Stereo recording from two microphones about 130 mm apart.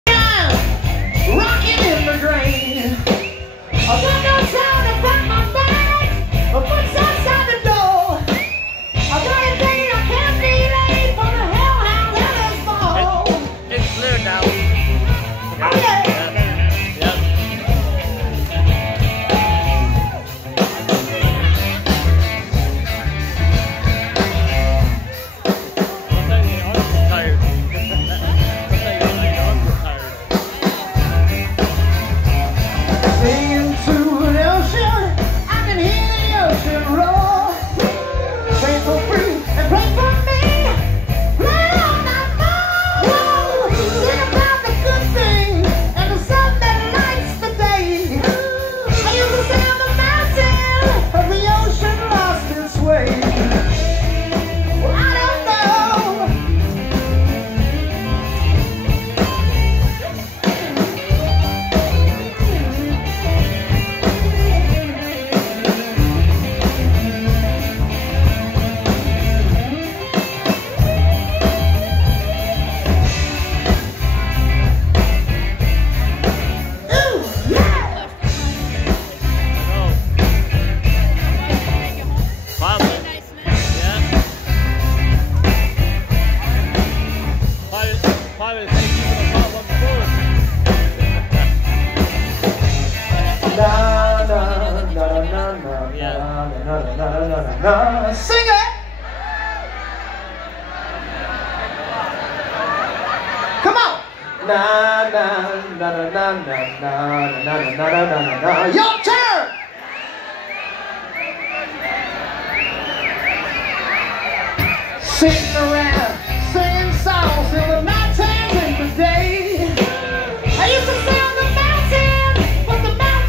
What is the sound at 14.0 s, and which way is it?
Music, 25° left (ahead or behind).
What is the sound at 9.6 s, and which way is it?
Music, 10° right (ahead or behind).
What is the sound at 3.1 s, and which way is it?
Music, 15° right (ahead or behind).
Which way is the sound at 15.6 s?
10° right (ahead or behind).